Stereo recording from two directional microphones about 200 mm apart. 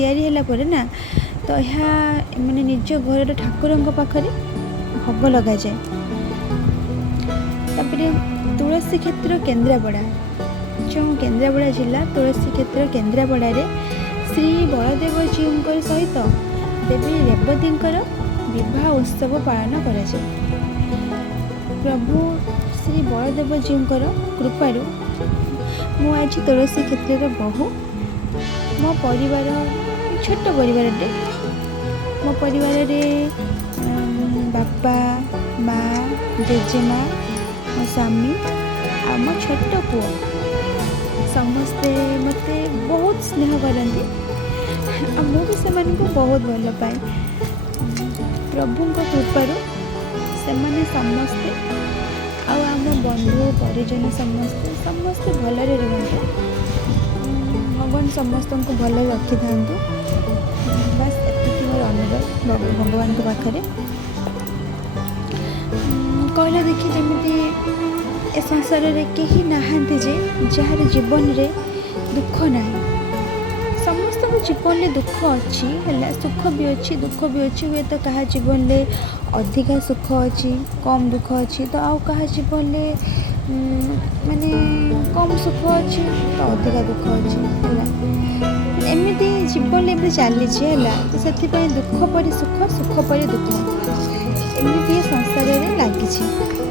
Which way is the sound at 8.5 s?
30° left (ahead or behind).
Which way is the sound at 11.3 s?
35° left (ahead or behind).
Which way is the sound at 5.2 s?
25° left (ahead or behind).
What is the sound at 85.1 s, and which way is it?
Speech, 20° left (ahead or behind).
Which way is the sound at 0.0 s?
30° left (ahead or behind).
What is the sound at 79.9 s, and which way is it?
Speech, 20° left (ahead or behind).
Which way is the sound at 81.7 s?
20° left (ahead or behind).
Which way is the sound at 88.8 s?
50° left (ahead or behind).